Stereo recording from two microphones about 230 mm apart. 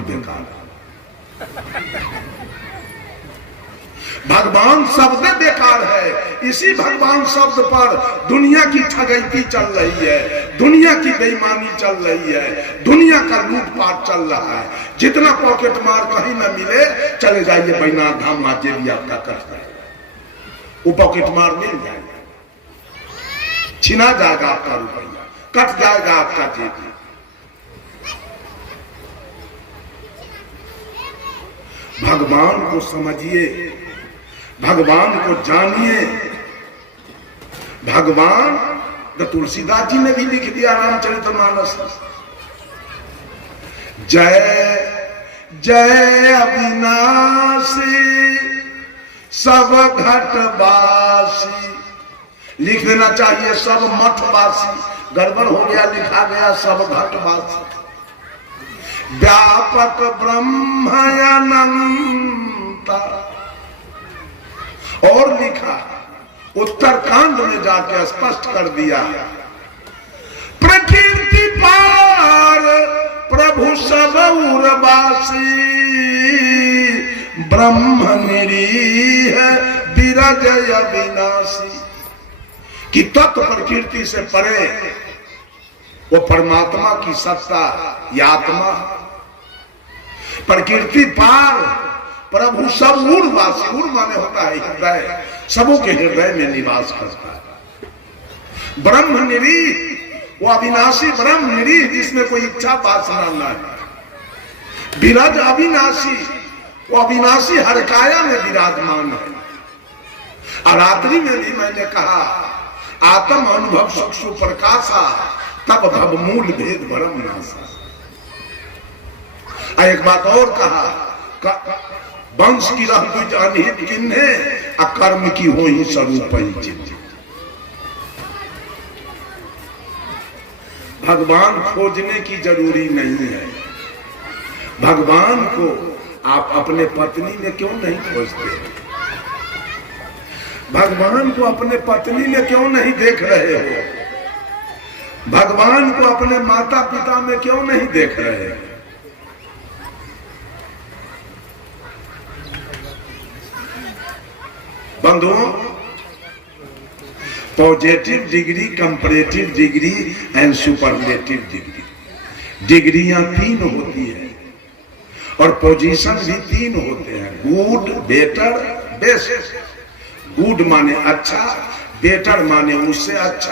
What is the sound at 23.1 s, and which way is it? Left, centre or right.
Cat, left.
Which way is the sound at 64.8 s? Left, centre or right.
Left.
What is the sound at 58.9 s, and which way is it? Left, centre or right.
A man's voice, left.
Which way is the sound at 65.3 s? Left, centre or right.
Left.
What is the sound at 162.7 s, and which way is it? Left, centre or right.
A man's voice, left.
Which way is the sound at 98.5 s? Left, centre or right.
Left.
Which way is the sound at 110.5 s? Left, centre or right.
Left.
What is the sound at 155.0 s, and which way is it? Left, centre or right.
A man's voice, left.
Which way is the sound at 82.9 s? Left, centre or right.
Left.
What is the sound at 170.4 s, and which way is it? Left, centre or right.
A man's voice, left.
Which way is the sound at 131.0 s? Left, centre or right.
Left.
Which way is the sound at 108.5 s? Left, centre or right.
Left.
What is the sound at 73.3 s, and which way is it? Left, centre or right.
Speech, left.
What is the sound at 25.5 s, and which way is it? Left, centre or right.
A man's voice, left.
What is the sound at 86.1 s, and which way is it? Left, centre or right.
A man's voice, left.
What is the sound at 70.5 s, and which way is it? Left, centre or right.
Singing, left.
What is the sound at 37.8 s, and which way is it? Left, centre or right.
A man's voice, left.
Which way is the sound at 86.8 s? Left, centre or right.
Left.